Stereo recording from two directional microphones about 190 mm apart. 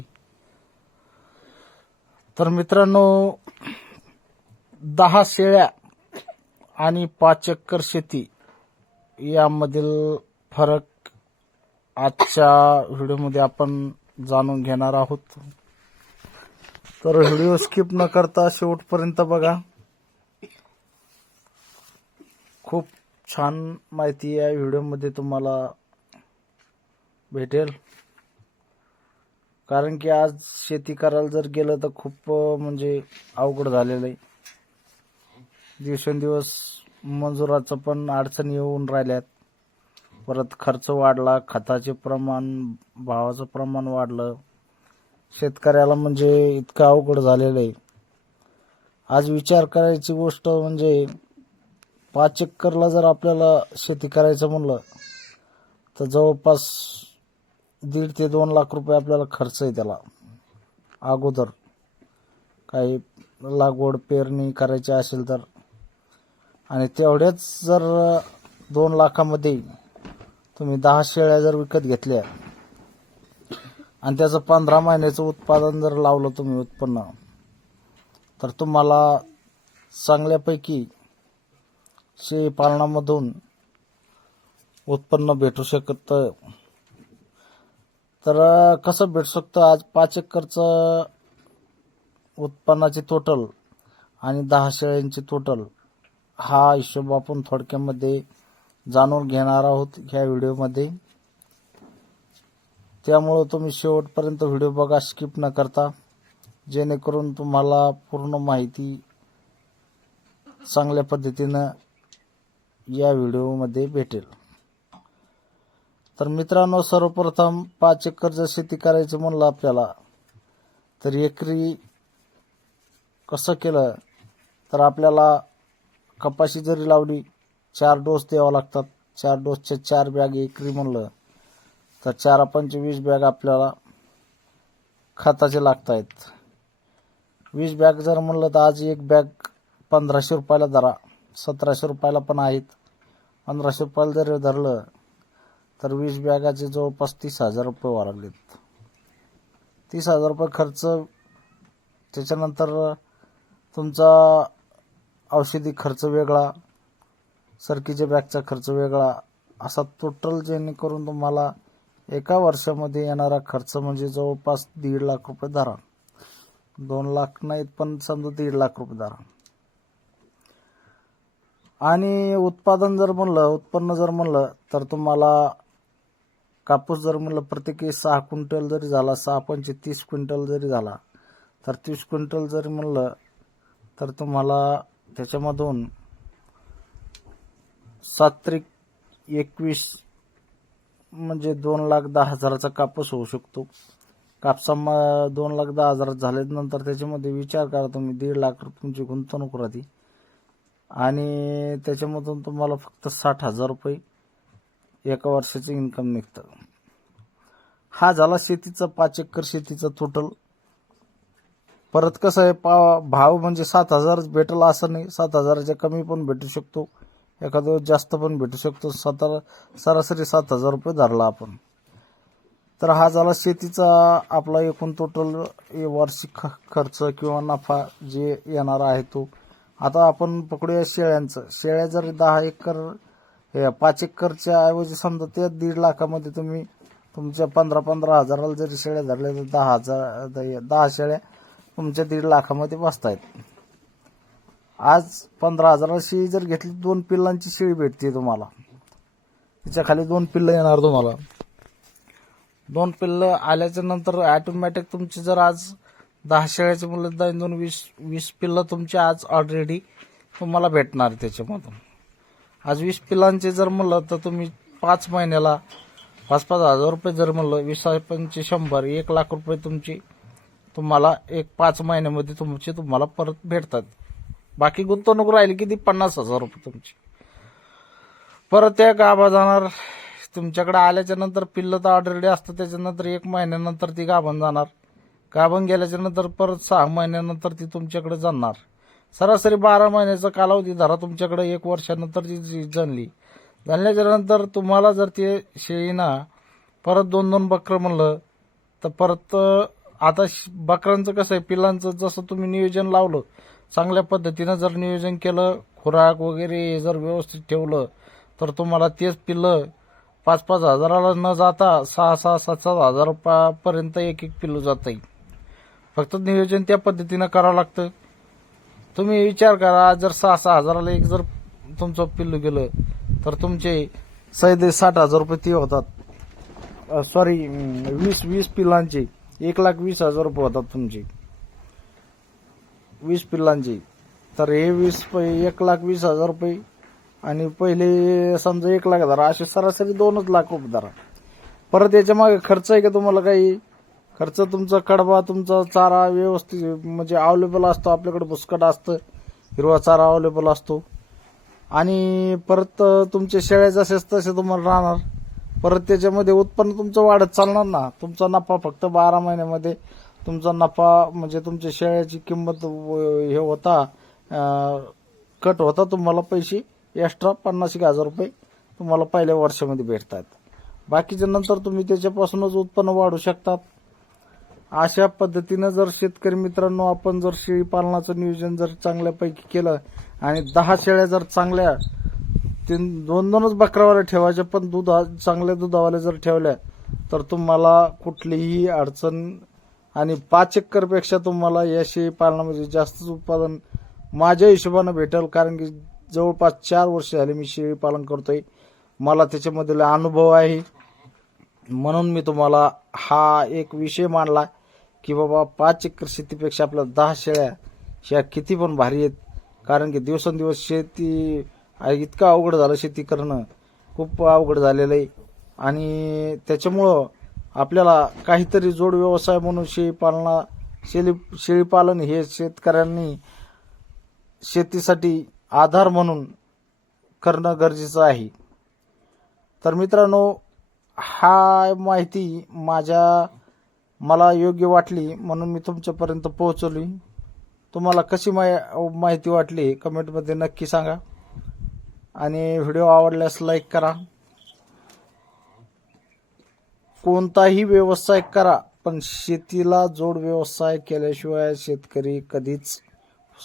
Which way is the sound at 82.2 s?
25° left (ahead or behind).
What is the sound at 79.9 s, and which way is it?
Mantra, 25° left (ahead or behind).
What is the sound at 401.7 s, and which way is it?
A man's voice, centre (ahead or behind).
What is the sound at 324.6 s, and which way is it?
Speech, centre (ahead or behind).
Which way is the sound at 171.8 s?
15° left (ahead or behind).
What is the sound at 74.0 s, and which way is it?
Mantra, 25° left (ahead or behind).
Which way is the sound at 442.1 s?
Centre (ahead or behind).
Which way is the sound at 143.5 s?
20° left (ahead or behind).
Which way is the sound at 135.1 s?
20° left (ahead or behind).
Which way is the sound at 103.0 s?
20° left (ahead or behind).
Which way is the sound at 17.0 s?
10° left (ahead or behind).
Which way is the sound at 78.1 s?
25° left (ahead or behind).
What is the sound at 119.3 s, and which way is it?
Speech, 25° left (ahead or behind).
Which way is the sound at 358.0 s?
5° left (ahead or behind).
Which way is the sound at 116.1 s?
25° left (ahead or behind).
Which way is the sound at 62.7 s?
25° left (ahead or behind).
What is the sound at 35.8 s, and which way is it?
Speech, 10° left (ahead or behind).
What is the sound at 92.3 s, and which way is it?
Mantra, 25° left (ahead or behind).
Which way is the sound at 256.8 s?
10° left (ahead or behind).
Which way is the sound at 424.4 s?
5° left (ahead or behind).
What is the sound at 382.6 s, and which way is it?
A man's voice, 5° left (ahead or behind).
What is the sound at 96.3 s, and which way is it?
Speech, 25° left (ahead or behind).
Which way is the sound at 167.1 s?
15° left (ahead or behind).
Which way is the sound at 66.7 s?
25° left (ahead or behind).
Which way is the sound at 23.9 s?
10° left (ahead or behind).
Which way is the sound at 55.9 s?
25° left (ahead or behind).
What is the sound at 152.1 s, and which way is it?
Speech, 15° left (ahead or behind).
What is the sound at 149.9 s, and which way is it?
Speech, 20° left (ahead or behind).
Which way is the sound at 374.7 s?
10° left (ahead or behind).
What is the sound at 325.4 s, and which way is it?
A man's voice, 15° left (ahead or behind).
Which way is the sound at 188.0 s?
10° left (ahead or behind).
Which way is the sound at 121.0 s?
25° left (ahead or behind).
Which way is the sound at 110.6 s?
25° left (ahead or behind).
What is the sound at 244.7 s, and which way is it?
Speech, 15° left (ahead or behind).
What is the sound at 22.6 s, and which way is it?
Speech, 15° left (ahead or behind).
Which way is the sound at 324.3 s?
20° left (ahead or behind).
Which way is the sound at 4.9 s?
10° left (ahead or behind).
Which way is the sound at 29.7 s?
10° left (ahead or behind).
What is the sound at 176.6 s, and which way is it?
Speech, 15° left (ahead or behind).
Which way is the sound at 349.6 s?
Centre (ahead or behind).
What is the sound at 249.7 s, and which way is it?
Speech, 15° left (ahead or behind).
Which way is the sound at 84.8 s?
35° left (ahead or behind).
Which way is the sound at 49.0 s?
30° left (ahead or behind).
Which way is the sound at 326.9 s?
10° left (ahead or behind).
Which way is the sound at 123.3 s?
20° left (ahead or behind).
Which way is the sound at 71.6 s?
25° left (ahead or behind).